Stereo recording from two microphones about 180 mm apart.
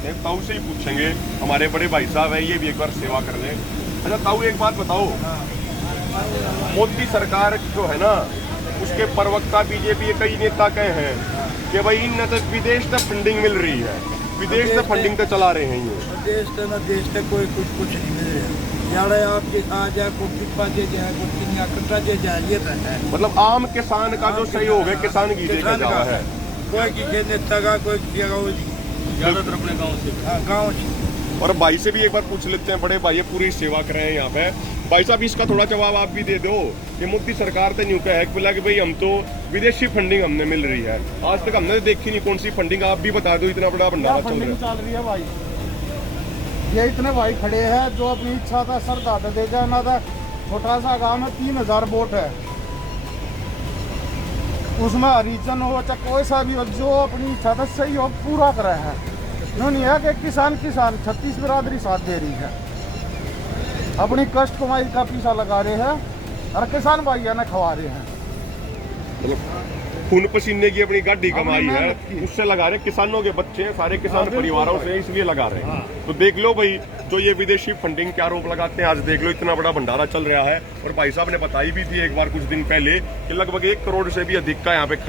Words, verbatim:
ताऊ से ही पूछेंगे, हमारे बड़े भाई साहब है, ये भी एक बार सेवा कर लें। अच्छा ताऊ एक बात बताओ, मोदी सरकार जो है ना उसके प्रवक्ता बीजेपी के कई नेता कहे हैं कि भाई इन तो विदेश से फंडिंग मिल रही है, विदेश से फंडिंग तो चला रहे हैं ये देश से ना देश से कोई कुछ कुछ नहीं मिल रहा है। आपके साथ जाए कोई पिपा जे जाए कोई चिनिया कट्टा जे जाए ये तो है, मतलब आम किसान का जो सहयोग है किसान की देखा जा है, कोई की नेता का कोई ज्यादातर अपने गाँव से गाँव से। और भाई से भी एक बार पूछ लेते हैं, बड़े भाई ये पूरी सेवा कर रहे हैं यहाँ पे। भाई साहब इसका थोड़ा जवाब आप भी दे दो कि मोदी सरकार तो न्यू का है बोला कि भाई हम तो विदेशी फंडिंग हमने मिल रही है, आज तक हमने देखी नहीं कौन सी फंडिंग, आप भी बता दो, इतना बड़ा भंडारा चल रही है भाई। ये इतने भाई खड़े हैं जो अपनी इच्छा था सर दादा दे जाना था, छोटा सा गाँव में तीन हजार वोट है, उसमें हरिजन हो चाहे कोई सा भी हो, जो अपनी इच्छा था सही हो पूरा कर रहे हैं। नहीं है कि किसान किसान छत्तीस बिरादरी साथ दे रही है, अपनी कष्ट कमाई का पैसा लगा रहे हैं और किसान भाइयों ने खवा रहे हैं, खून पसीने की अपनी गाड़ी कमाई है उससे लगा रहे। किसानों के बच्चे हैं, सारे किसान परिवारों से इसलिए लगा रहे हैं। तो देख लो भाई जो ये विदेशी फंडिंग के आरोप लगाते हैं, आज देख लो इतना बड़ा भंडारा चल रहा है। और भाई साहब ने बताई भी थी एक बार कुछ दिन पहले कि लगभग एक करोड़ से भी अधिक का यहाँ पे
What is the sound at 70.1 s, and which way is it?
Speech, 65° right (ahead or behind).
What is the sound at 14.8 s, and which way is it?
Speech, 10° right (ahead or behind).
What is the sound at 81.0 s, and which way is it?
Speech, 80° right.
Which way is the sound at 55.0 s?
15° left (ahead or behind).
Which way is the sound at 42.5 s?
70° right (ahead or behind).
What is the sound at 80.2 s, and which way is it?
Speech, 50° right (ahead or behind).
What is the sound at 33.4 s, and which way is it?
Speech, 45° right (ahead or behind).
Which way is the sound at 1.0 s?
5° right (ahead or behind).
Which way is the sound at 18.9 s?
20° left (ahead or behind).